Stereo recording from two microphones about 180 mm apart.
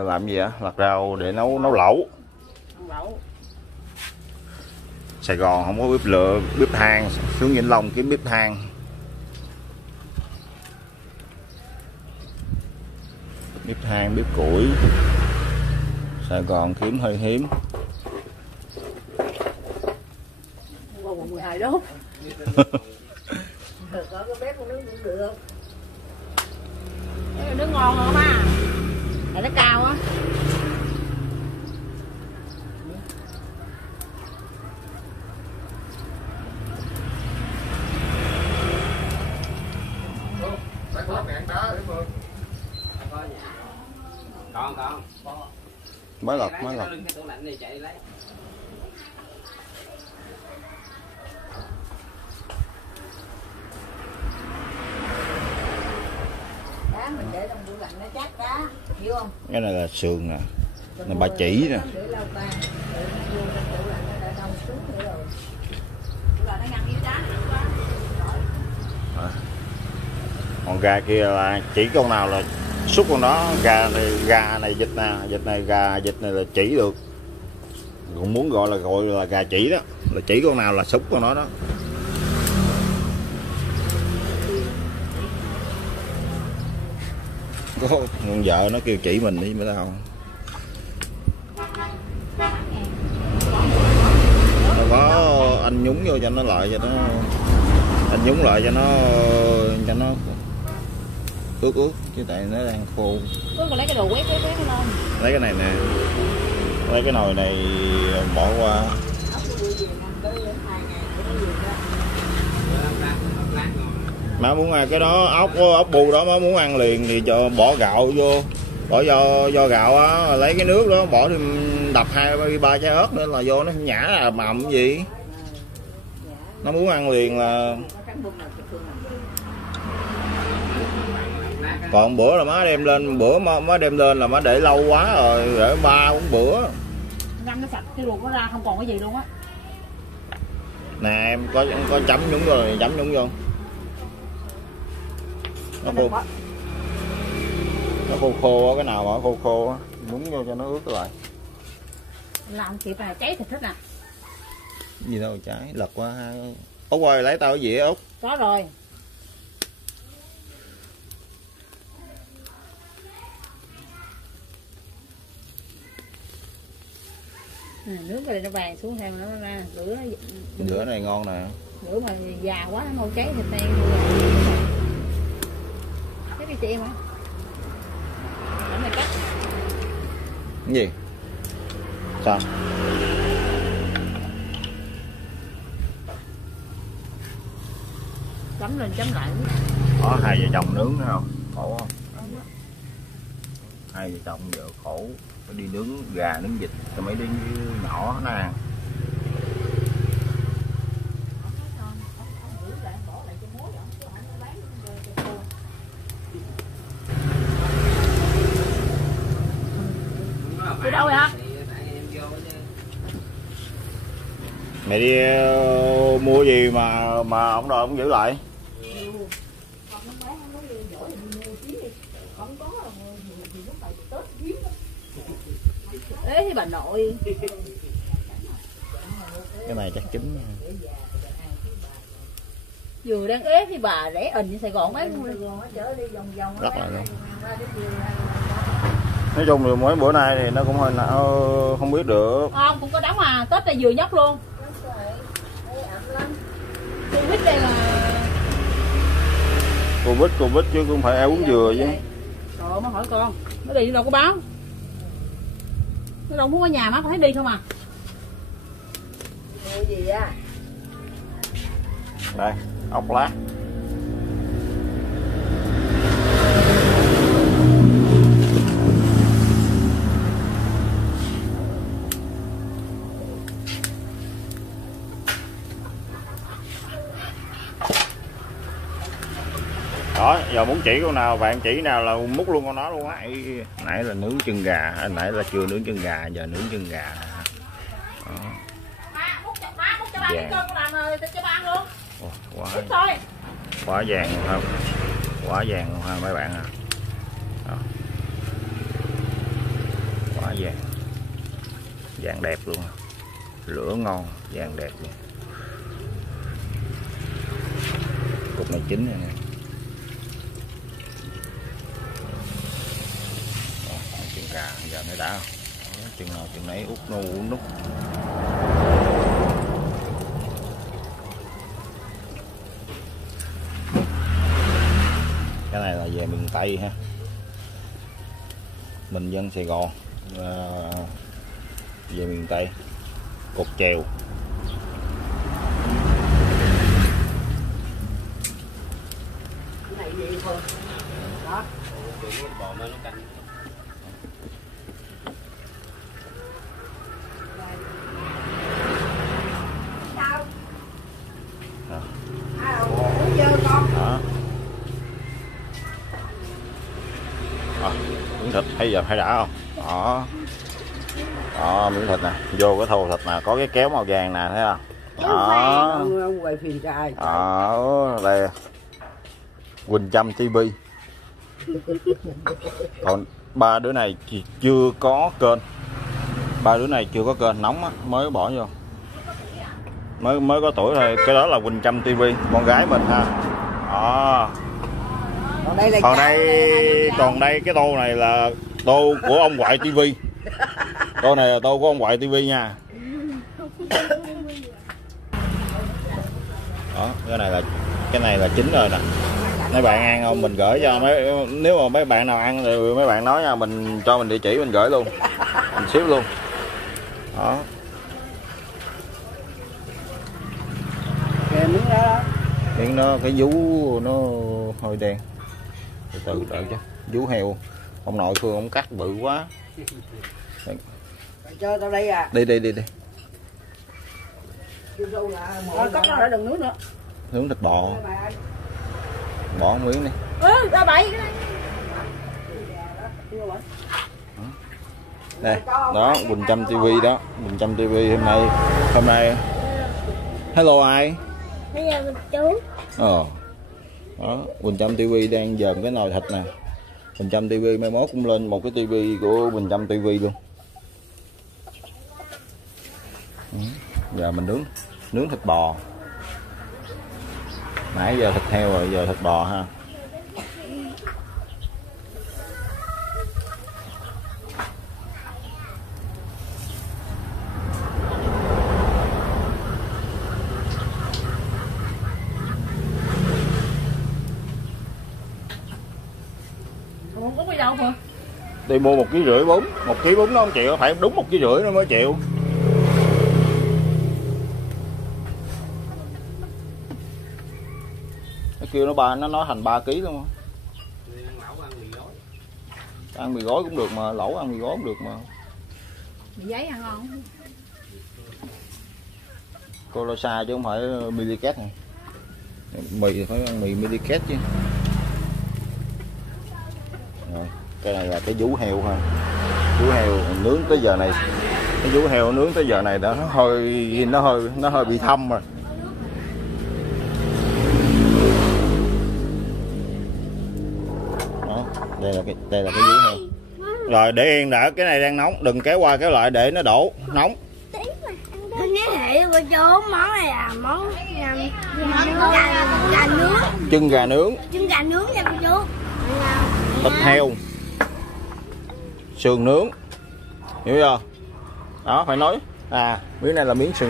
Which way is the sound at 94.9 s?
65° right (ahead or behind).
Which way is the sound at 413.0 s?
55° right (ahead or behind).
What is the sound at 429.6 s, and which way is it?
Speech, 75° right (ahead or behind).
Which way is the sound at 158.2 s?
40° right (ahead or behind).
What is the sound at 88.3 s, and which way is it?
Speech, 45° right (ahead or behind).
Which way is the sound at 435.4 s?
50° right (ahead or behind).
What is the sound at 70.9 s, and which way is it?
Speech, 10° right (ahead or behind).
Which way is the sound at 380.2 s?
30° right (ahead or behind).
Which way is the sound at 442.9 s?
60° right (ahead or behind).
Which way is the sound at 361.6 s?
30° right (ahead or behind).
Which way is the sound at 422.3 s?
65° right (ahead or behind).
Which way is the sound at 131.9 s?
50° right (ahead or behind).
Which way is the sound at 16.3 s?
35° right (ahead or behind).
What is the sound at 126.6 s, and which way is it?
Speech, 60° right (ahead or behind).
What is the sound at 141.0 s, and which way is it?
Speech, 50° right (ahead or behind).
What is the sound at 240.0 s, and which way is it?
Speech, 15° right (ahead or behind).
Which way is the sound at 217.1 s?
20° right (ahead or behind).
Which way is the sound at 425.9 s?
90° right.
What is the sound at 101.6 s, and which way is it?
Speech, 75° right (ahead or behind).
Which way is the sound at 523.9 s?
45° right (ahead or behind).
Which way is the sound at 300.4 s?
10° right (ahead or behind).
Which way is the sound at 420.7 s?
60° right (ahead or behind).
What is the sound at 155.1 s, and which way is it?
Speech, 70° right (ahead or behind).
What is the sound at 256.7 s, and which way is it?
A woman's voice, 45° right (ahead or behind).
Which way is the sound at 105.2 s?
60° right (ahead or behind).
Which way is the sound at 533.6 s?
30° right (ahead or behind).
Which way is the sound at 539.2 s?
40° right (ahead or behind).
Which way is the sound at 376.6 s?
35° right (ahead or behind).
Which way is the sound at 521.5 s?
45° right (ahead or behind).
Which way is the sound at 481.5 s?
30° right (ahead or behind).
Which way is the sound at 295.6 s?
Centre (ahead or behind).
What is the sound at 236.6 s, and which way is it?
Speech, 50° right (ahead or behind).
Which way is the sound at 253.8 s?
45° right (ahead or behind).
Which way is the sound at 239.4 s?
30° right (ahead or behind).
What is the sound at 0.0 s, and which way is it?
Speech, 10° right (ahead or behind).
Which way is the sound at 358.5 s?
Centre (ahead or behind).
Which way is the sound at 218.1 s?
30° right (ahead or behind).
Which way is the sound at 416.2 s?
50° right (ahead or behind).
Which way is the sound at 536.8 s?
30° right (ahead or behind).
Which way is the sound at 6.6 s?
15° right (ahead or behind).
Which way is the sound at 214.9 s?
40° right (ahead or behind).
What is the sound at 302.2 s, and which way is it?
Speech, 10° right (ahead or behind).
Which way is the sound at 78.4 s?
30° right (ahead or behind).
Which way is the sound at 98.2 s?
65° right (ahead or behind).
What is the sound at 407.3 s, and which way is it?
Speech, 45° right (ahead or behind).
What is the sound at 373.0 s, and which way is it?
A man's voice, 25° right (ahead or behind).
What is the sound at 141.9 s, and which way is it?
Speech, 55° right (ahead or behind).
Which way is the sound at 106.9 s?
30° right (ahead or behind).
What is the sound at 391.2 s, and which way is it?
Speech, 30° right (ahead or behind).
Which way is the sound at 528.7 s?
45° right (ahead or behind).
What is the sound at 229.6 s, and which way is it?
Speech, 50° right (ahead or behind).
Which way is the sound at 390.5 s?
5° left (ahead or behind).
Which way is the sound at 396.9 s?
35° right (ahead or behind).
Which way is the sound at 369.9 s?
20° right (ahead or behind).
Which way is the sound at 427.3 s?
65° right (ahead or behind).